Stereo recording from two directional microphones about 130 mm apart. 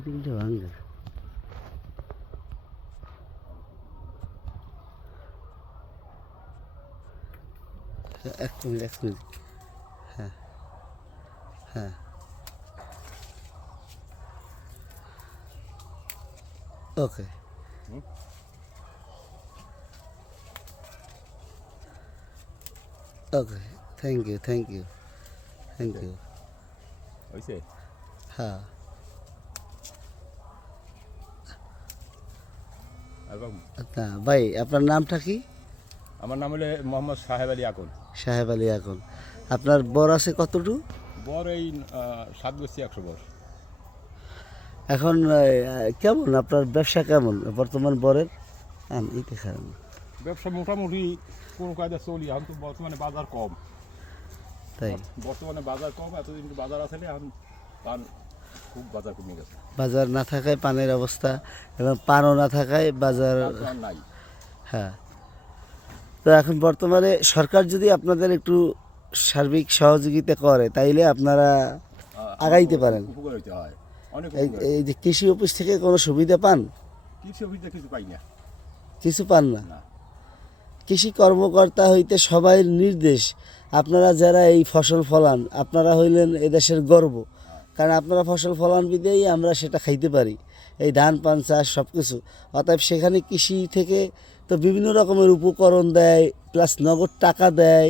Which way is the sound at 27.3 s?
25° left (ahead or behind).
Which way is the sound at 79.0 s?
35° left (ahead or behind).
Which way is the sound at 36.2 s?
25° left (ahead or behind).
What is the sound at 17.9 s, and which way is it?
Speech, 20° left (ahead or behind).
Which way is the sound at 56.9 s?
30° left (ahead or behind).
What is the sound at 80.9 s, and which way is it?
Speech, 30° left (ahead or behind).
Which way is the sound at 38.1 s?
5° left (ahead or behind).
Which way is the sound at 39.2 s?
5° left (ahead or behind).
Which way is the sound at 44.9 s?
10° left (ahead or behind).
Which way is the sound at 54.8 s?
5° left (ahead or behind).